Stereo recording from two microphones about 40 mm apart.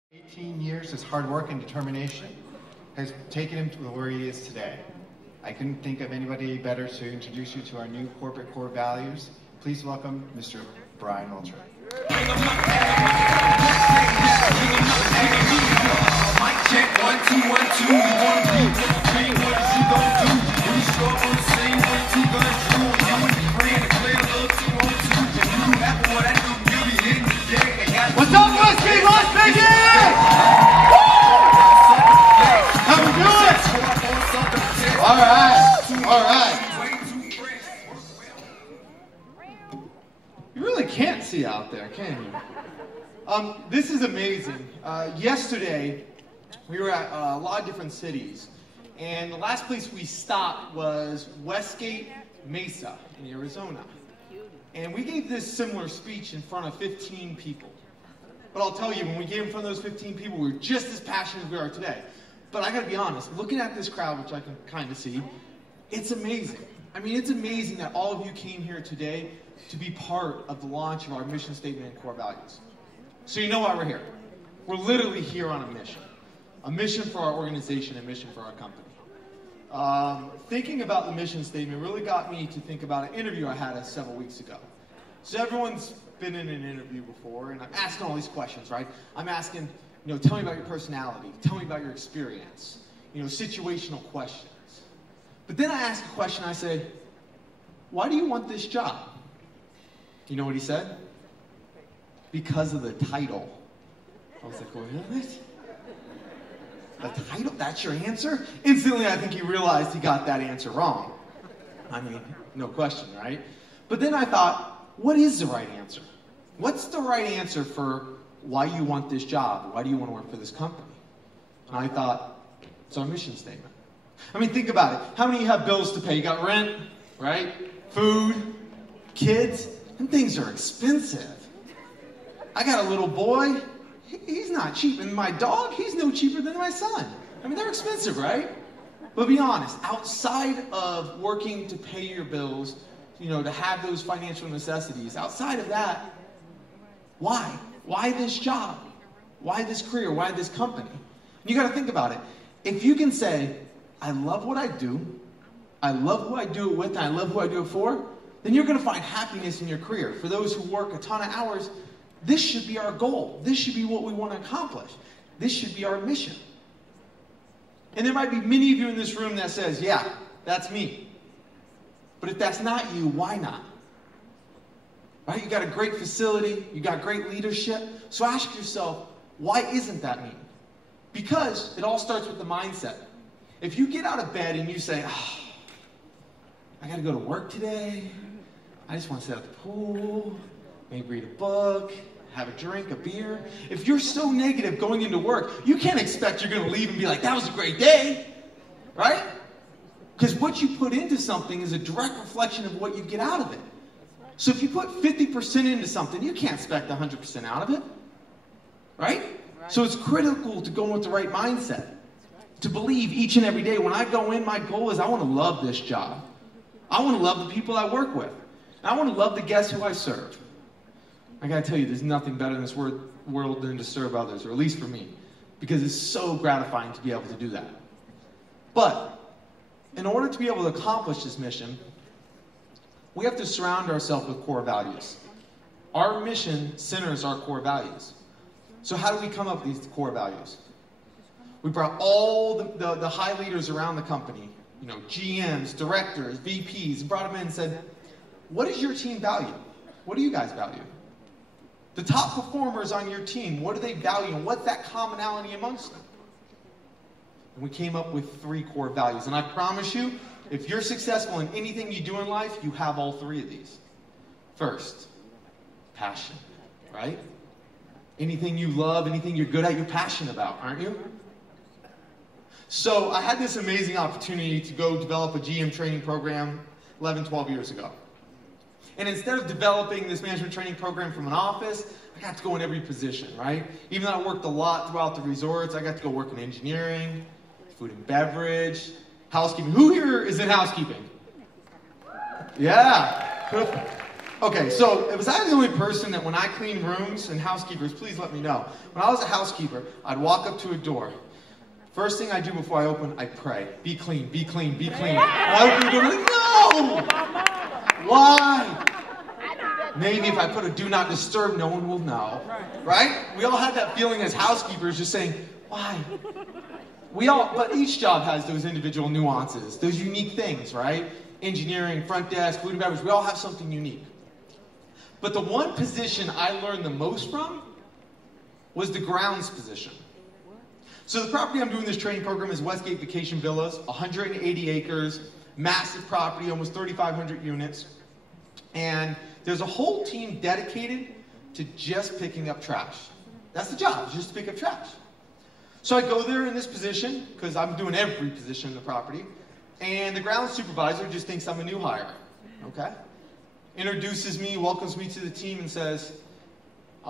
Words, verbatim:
eighteen years, his hard work and determination has taken him to where he is today. I couldn't think of anybody better to introduce you to our new corporate core values. Please welcome Mister Brian Ultra. Mic check, one, two, one, two. You want to be the train, what is you gonna do? When you show up on the scene, one, two guns, you on you and your friend, and play a little two on two. And you know that what I do, you be hitting the deck. What's up, Whiskey Las Vegas? How we doing? All right, all right. You really can't see out there, can you? Um, this is amazing. Uh, yesterday, we were at uh, a lot of different cities, and the last place we stopped was Westgate Mesa in Arizona. And we gave this similar speech in front of fifteen people. But I'll tell you, when we gave in front of those fifteen people, we were just as passionate as we are today. But I gotta be honest, looking at this crowd, which I can kind of see, it's amazing. I mean, it's amazing that all of you came here today to be part of the launch of our mission statement and core values. So you know why we're here. We're literally here on a mission. A mission for our organization, a mission for our company. Um, thinking about the mission statement really got me to think about an interview I had several weeks ago. So everyone's been in an interview before, and I'm asking all these questions, right? I'm asking, you know, tell me about your personality, tell me about your experience, you know, situational questions. But then I asked a question, I said, why do you want this job? You know what he said? Because of the title. I was like, what? The title? That's your answer? Instantly, I think he realized he got that answer wrong. I mean, no question, right? But then I thought, what is the right answer? What's the right answer for why you want this job? Why do you want to work for this company? And I thought, it's our mission statement. I mean, think about it. How many of you have bills to pay? You got rent, right? Food, kids, and things are expensive. I got a little boy. He's not cheap. And my dog, he's no cheaper than my son. I mean, they're expensive, right? But be honest, outside of working to pay your bills, you know, to have those financial necessities, outside of that, why? Why this job? Why this career? Why this company? And you got to think about it. If you can say, I love what I do, I love who I do it with, and I love who I do it for, then you're going to find happiness in your career. For those who work a ton of hours, this should be our goal. This should be what we want to accomplish. This should be our mission. And there might be many of you in this room that says, yeah, that's me. But if that's not you, why not? Right? You got a great facility, you got great leadership. So ask yourself, why isn't that me? Because it all starts with the mindset. If you get out of bed and you say, oh, I got to go to work today, I just want to sit at the pool, maybe read a book, have a drink, a beer. If you're so negative going into work, you can't expect you're going to leave and be like, that was a great day, right? Because what you put into something is a direct reflection of what you get out of it. So if you put fifty percent into something, you can't expect one hundred percent out of it, right? right? So it's critical to go with the right mindset, to believe each and every day, when I go in, my goal is I want to love this job. I want to love the people I work with. I want to love the guests who I serve. I got to tell you, there's nothing better in this world than to serve others, or at least for me, because it's so gratifying to be able to do that. But in order to be able to accomplish this mission, we have to surround ourselves with core values. Our mission centers our core values. So how do we come up with these core values? We brought all the, the, the high leaders around the company, you know, G Ms, directors, V Ps, brought them in and said, what does your team value? What do you guys value? The top performers on your team, what do they value, and what's that commonality amongst them? And we came up with three core values. And I promise you, if you're successful in anything you do in life, you have all three of these. First, passion, right? Anything you love, anything you're good at, you're passionate about, aren't you? So I had this amazing opportunity to go develop a G M training program eleven, twelve years ago. And instead of developing this management training program from an office, I got to go in every position, right? Even though I worked a lot throughout the resorts, I got to go work in engineering, food and beverage, housekeeping. Who here is in housekeeping? Yeah. Okay, so was I the only person that when I clean rooms, and housekeepers, please let me know. When I was a housekeeper, I'd walk up to a door. First thing I do before I open, I pray. Be clean, be clean, be clean. And I open the door, like, no! Why? Maybe if I put a do not disturb, no one will know. Right? We all had that feeling as housekeepers, just saying, why? We all, but each job has those individual nuances, those unique things, right? Engineering, front desk, food and beverage, we all have something unique. But the one position I learned the most from was the grounds position. So the property I'm doing this training program is Westgate Vacation Villas, one hundred eighty acres, massive property, almost thirty-five hundred units. And there's a whole team dedicated to just picking up trash. That's the job, just to pick up trash. So I go there in this position, because I'm doing every position in the property, and the grounds supervisor just thinks I'm a new hire, okay? Introduces me, welcomes me to the team, and says,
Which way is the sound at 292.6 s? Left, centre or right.
Centre.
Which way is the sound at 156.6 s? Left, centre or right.
Centre.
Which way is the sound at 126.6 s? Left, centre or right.
Centre.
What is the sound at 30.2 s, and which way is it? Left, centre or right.
Music, centre.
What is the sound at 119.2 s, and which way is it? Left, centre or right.
A man's voice, centre.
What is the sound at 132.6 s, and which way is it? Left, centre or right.
A man's voice, centre.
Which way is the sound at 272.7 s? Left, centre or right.
Centre.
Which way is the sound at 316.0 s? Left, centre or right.
Centre.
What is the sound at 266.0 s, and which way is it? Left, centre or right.
A man's voice, centre.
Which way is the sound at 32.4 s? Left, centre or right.
Centre.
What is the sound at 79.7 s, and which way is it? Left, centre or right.
A man's voice, centre.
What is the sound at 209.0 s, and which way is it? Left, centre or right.
A man's voice, centre.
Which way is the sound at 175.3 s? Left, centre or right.
Centre.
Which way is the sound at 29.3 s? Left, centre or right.
Centre.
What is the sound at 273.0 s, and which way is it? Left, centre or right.
A man's voice, centre.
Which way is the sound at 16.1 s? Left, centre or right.
Centre.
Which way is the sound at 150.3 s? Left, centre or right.
Centre.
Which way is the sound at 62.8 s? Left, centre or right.
Centre.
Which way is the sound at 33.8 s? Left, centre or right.
Centre.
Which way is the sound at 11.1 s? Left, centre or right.
Centre.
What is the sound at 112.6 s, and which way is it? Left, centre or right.
A man's voice, centre.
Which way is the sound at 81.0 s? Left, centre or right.
Centre.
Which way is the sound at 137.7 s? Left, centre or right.
Centre.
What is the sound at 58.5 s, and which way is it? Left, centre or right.
Speech, centre.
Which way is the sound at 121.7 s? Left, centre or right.
Centre.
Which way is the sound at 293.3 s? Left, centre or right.
Centre.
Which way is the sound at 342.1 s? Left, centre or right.
Centre.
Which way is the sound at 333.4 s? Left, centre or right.
Centre.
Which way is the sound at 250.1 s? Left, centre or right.
Centre.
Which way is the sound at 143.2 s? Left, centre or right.
Centre.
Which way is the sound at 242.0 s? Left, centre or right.
Centre.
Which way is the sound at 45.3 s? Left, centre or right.
Centre.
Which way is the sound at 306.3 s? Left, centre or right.
Centre.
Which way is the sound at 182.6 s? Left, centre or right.
Centre.